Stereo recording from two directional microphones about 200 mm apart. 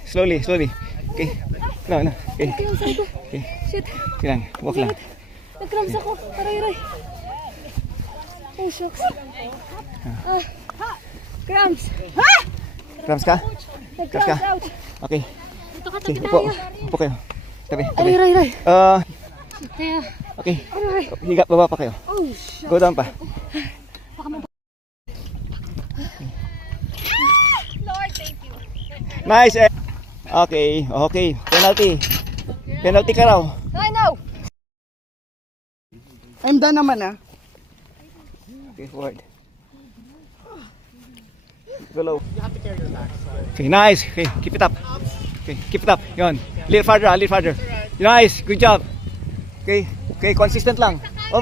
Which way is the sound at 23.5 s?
10° right (ahead or behind).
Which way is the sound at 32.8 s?
5° left (ahead or behind).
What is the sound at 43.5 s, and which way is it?
Speech, 5° right (ahead or behind).